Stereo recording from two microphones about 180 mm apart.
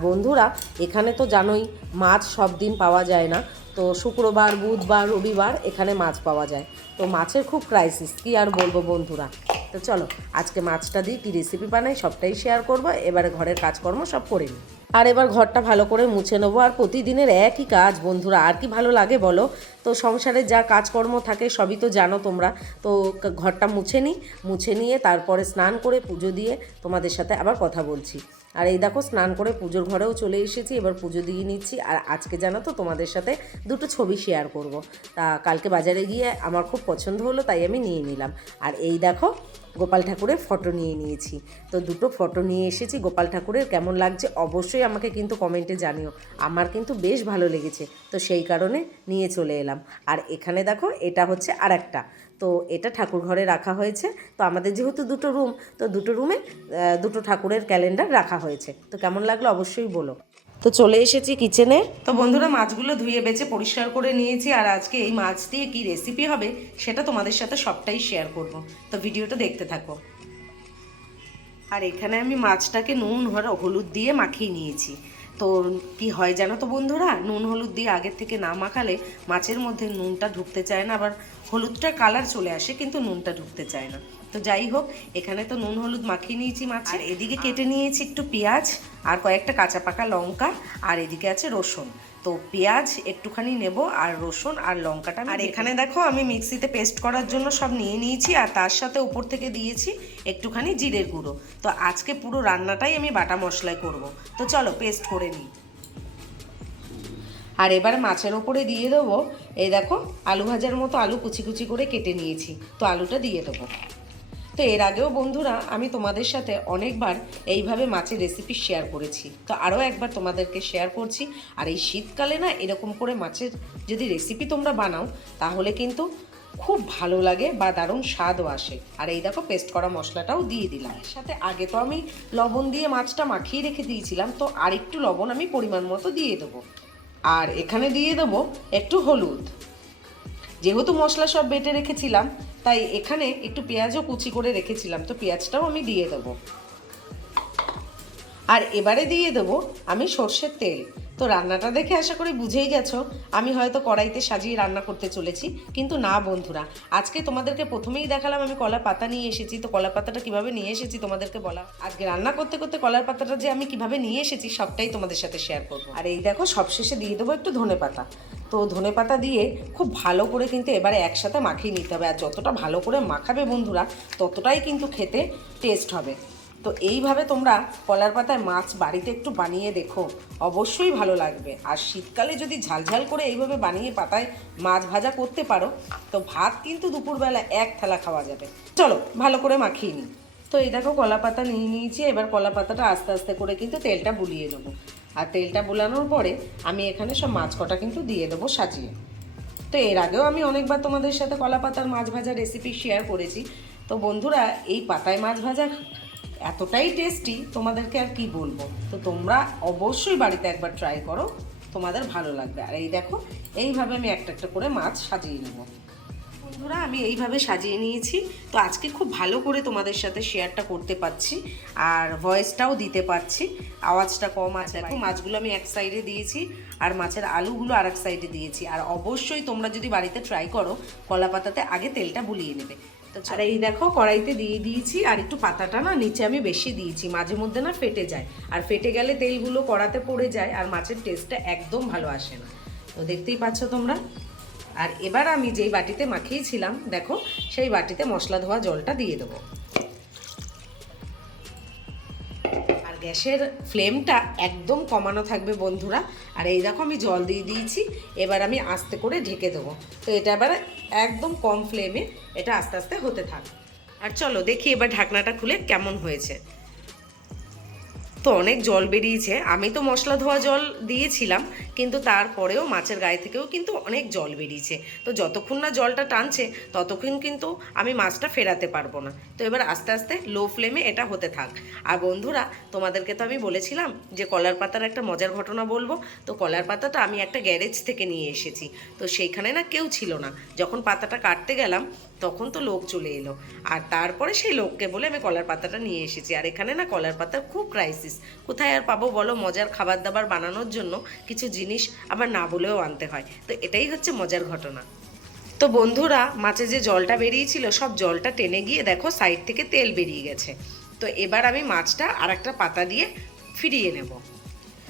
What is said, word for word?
বন্ধুরা এখানে তো জানোই মাছ সব দিন পাওয়া যায় না, তো শুক্রবার বুধবার রবিবার এখানে মাছ পাওয়া যায়। তো মাছের খুব ক্রাইসিস, কী আর বলবো বন্ধুরা। তো চলো আজকে মাছটা দিয়ে কী রেসিপি বানাই সবটাই শেয়ার করবো। এবারে ঘরের কাজকর্ম সব করে নিই, আর এবার ঘরটা ভালো করে মুছে নেবো। আর প্রতিদিনের একই কাজ বন্ধুরা, আর কি ভালো লাগে বলো। তো সংসারে যা কাজকর্ম থাকে সবই তো জানো তোমরা। তো ঘরটা মুছে নিই, মুছে নিয়ে তারপরে স্নান করে পুজো দিয়ে তোমাদের সাথে আবার কথা বলছি। আর এই দেখো স্নান করে পুজোর ঘরেও চলে এসেছি, এবার পুজো দিয়ে নিচ্ছি। আর আজকে জানো তো তোমাদের সাথে দুটো ছবি শেয়ার করব। তা কালকে বাজারে গিয়ে আমার খুব পছন্দ হলো, তাই আমি নিয়ে নিলাম। আর এই দেখো গোপাল ঠাকুরের ফটো নিয়ে নিয়েছি। তো দুটো ফটো নিয়ে এসেছি গোপাল ঠাকুরের, কেমন লাগছে অবশ্যই আমাকে কিন্তু কমেন্টে জানিও। আমার কিন্তু বেশ ভালো লেগেছে, তো সেই কারণে নিয়ে চলে এলাম। আর এখানে দেখো এটা হচ্ছে আর একটা, তো এটা ঠাকুর ঘরে রাখা হয়েছে। তো আমাদের যেহেতু দুটো রুম, তো দুটো রুমে দুটো ঠাকুরের ক্যালেন্ডার রাখা হয়েছে। তো কেমন লাগলো অবশ্যই বলো। তো চলে এসেছি কিচেনে। তো বন্ধুরা মাছগুলো ধুয়ে বেছে পরিষ্কার করে নিয়েছি, আর আজকে এই মাছ দিয়ে কী রেসিপি হবে সেটা তোমাদের সাথে সবটাই শেয়ার করব। তো ভিডিওটা দেখতে থাকো। আর এখানে আমি মাছটাকে নুন হলুদ দিয়ে মাখিয়ে নিয়েছি। তো কি হয় জানো তো বন্ধুরা, নুন হলুদ দিয়ে আগের থেকে না মাখালে মাছের মধ্যে নুনটা ঢুকতে চায় না, আবার হলুদটার কালার চলে আসে কিন্তু নুনটা ঢুকতে চায় না। তো যাই হোক এখানে তো নুন হলুদ মাখিয়ে নিয়েছি মাছে। আর এদিকে কেটে নিয়েছি একটু পেঁয়াজ আর কয়েকটা কাঁচা পাকা লঙ্কা, আর এদিকে আছে রসুন। তো পেঁয়াজ একটুখানি নেব আর রসুন আর লঙ্কাটা। আর এখানে দেখো আমি মিক্সিতে পেস্ট করার জন্য সব নিয়ে নিয়েছি, আর তার সাথে উপর থেকে দিয়েছি একটুখানি জিরের গুঁড়ো। তো আজকে পুরো রান্নাটাই আমি বাটা মশলায় করব। তো চলো পেস্ট করে নিই। আর এবার মাছের ওপরে দিয়ে দেবো এই দেখো আলু ভাজার মতো আলু কুচি কুচি করে কেটে নিয়েছি। তো আলুটা দিয়ে দেবো। তো এর আগেও বন্ধুরা আমি তোমাদের সাথে অনেকবার এইভাবে মাছের রেসিপি শেয়ার করেছি, তো আরও একবার তোমাদেরকে শেয়ার করছি। আর এই শীতকালে না এরকম করে মাছের যদি রেসিপি তোমরা বানাও তাহলে কিন্তু খুব ভালো লাগে বা দারুণ স্বাদও আসে। আর এই দেখো পেস্ট করা মশলাটাও দিয়ে দিলাম। এর সাথে আগে তো আমি লবণ দিয়ে মাছটা মাখিয়ে রেখে দিয়েছিলাম, তো আর একটু লবণ আমি পরিমাণ মতো দিয়ে দেবো। আর এখানে দিয়ে দেবো একটু হলুদ। যেহেতু মশলা সব বেটে রেখেছিলাম তাই এখানে একটু পেঁয়াজও কুচি করে রেখেছিলাম, তো পেঁয়াজটাও আমি দিয়ে দেবো। আর এবারে দিয়ে দেবো আমি সর্ষের তেল। তো রান্নাটা দেখে আশা করি বুঝেই গেছো আমি হয়তো কড়াইতে সাজিয়ে রান্না করতে চলেছি, কিন্তু না বন্ধুরা। আজকে তোমাদেরকে প্রথমেই দেখালাম আমি কলা পাতা নিয়ে এসেছি। তো কলা পাতাটা কীভাবে নিয়ে এসেছি তোমাদেরকে বলা, আজকে রান্না করতে করতে কলার পাতাটা যে আমি কিভাবে নিয়ে এসেছি সবটাই তোমাদের সাথে শেয়ার করবো। আর এই দেখো সবশেষে দিয়ে দেবো একটু ধনে পাতা। তো ধনেপাতা দিয়ে খুব ভালো করে কিন্তু এবারে একসাথে মাখিয়ে নিতে হবে। আর যতটা ভালো করে মাখাবে বন্ধুরা ততটাই কিন্তু খেতে টেস্ট হবে। তো এইভাবে তোমরা কলার পাতায় মাছ বাড়িতে একটু বানিয়ে দেখো, অবশ্যই ভালো লাগবে। আর শীতকালে যদি ঝালঝাল করে এইভাবে বানিয়ে পাতায় মাছ ভাজা করতে পারো তো ভাত কিন্তু দুপুরবেলা এক থালা খাওয়া যাবে। চলো ভালো করে মাখিয়ে নিই। তো এই দেখো কলা পাতা নিয়ে নিয়েছি। এবার কলা পাতাটা আস্তে আস্তে করে কিন্তু তেলটা বুলিয়ে নেবো। আর তেলটা বুলানোর পরে আমি এখানে সব মাছ কটা কিন্তু দিয়ে দেবো সাজিয়ে। তো এর আগেও আমি অনেকবার তোমাদের সাথে কলা পাতার মাছ ভাজা রেসিপি শেয়ার করেছি। তো বন্ধুরা এই পাতায় মাছ ভাজা এতটাই টেস্টি তোমাদেরকে আর কি বলবো। তো তোমরা অবশ্যই বাড়িতে একবার ট্রাই করো, তোমাদের ভালো লাগবে। আর এই দেখো এইভাবে আমি একটা একটা করে মাছ সাজিয়ে নেব। বন্ধুরা আমি এইভাবে সাজিয়ে নিয়েছি। তো আজকে খুব ভালো করে তোমাদের সাথে শেয়ারটা করতে পারছি আর ভয়েসটাও দিতে পারছি, আওয়াজটা কম আছে। দেখো মাছগুলো আমি এক সাইডে দিয়েছি আর মাছের আলুগুলো আর এক সাইডে দিয়েছি। আর অবশ্যই তোমরা যদি বাড়িতে ট্রাই করো কলা পাতাতে আগে তেলটা বুলিয়ে নেবে। তো আর এই দেখো কড়াইতে দিয়ে দিয়েছি। আর একটু পাতাটা না নিচে আমি বেশি দিয়েছি, মাঝে মধ্যে না ফেটে যায়। আর ফেটে গেলে তেলগুলো কড়াতে পড়ে যায় আর মাছের টেস্টটা একদম ভালো আসে না। তো দেখতেই পাচ্ছ তোমরা। আর এবার আমি যেই বাটিতে মাখিয়েছিলাম দেখো সেই বাটিতে মশলা ধোয়া জলটা দিয়ে দেবো। আর গ্যাসের ফ্লেমটা একদম কমানো থাকবে বন্ধুরা। আর এই দেখো আমি জল দিয়ে দিয়েছি। এবার আমি আস্তে করে ঢেকে দেবো। তো এটা এবার একদম কম ফ্লেমে এটা আস্তে আস্তে হতে থাক। আর চলো দেখি এবার ঢাকনাটা খুলে কেমন হয়েছে। তো অনেক জল বেরিয়েছে। আমি তো মশলা ধোয়া জল দিয়েছিলাম কিন্তু তারপরেও মাছের গায়ে থেকেও কিন্তু অনেক জল বেরিয়েছে। তো যতক্ষণ না জলটা টানছে ততক্ষণ কিন্তু আমি মাছটা ফেরাতে পারবো না। তো এবার আস্তে আস্তে লো ফ্লেমে এটা হতে থাক। আর বন্ধুরা তোমাদেরকে তো আমি বলেছিলাম যে কলার পাতার একটা মজার ঘটনা বলবো। তো কলার পাতাটা আমি একটা গ্যারেজ থেকে নিয়ে এসেছি। তো সেইখানে না কেউ ছিল না। যখন পাতাটা কাটতে গেলাম তখন তো লোক চলে এলো। আর তারপরে সেই লোককে বলে আমি কলার পাতাটা নিয়ে এসেছি। আর এখানে না কলার পাতার খুব ক্রাইসিস। কোথায় আর পাবো বলো মজার খাবার দাবার বানানোর জন্য কিছু জিনিস আবার না বলেও আনতে হয়। তো এটাই হচ্ছে মজার ঘটনা। তো বন্ধুরা মাছে যে জলটা বেরিয়েছিল সব জলটা টেনে গিয়ে দেখো সাইড থেকে তেল বেরিয়ে গেছে। তো এবার আমি মাছটা আর একটা পাতা দিয়ে ফিরিয়ে নেব।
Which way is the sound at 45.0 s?
20° right (ahead or behind).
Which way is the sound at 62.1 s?
10° left (ahead or behind).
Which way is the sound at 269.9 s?
10° left (ahead or behind).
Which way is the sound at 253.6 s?
5° right (ahead or behind).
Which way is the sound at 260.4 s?
Centre (ahead or behind).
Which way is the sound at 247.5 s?
Centre (ahead or behind).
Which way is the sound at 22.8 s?
25° right (ahead or behind).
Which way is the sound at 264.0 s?
10° left (ahead or behind).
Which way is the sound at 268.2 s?
10° left (ahead or behind).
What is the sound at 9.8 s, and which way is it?
Speech, 20° right (ahead or behind).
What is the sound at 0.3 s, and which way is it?
Speech, 25° right (ahead or behind).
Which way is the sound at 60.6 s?
30° right (ahead or behind).